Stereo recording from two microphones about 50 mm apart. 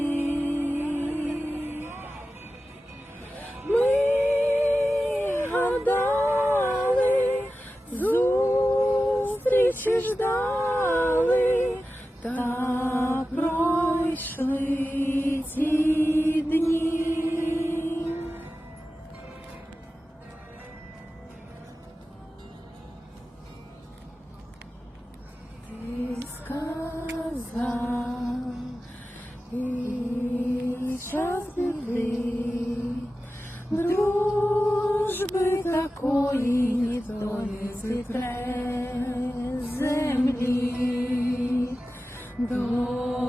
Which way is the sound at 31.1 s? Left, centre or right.
Left.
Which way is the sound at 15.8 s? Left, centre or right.
Left.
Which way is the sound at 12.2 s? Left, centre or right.
Left.